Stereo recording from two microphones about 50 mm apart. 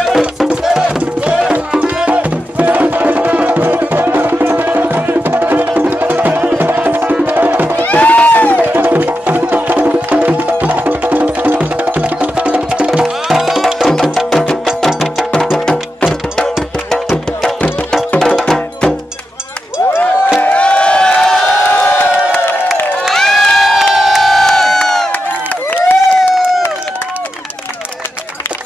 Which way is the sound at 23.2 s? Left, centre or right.
Centre.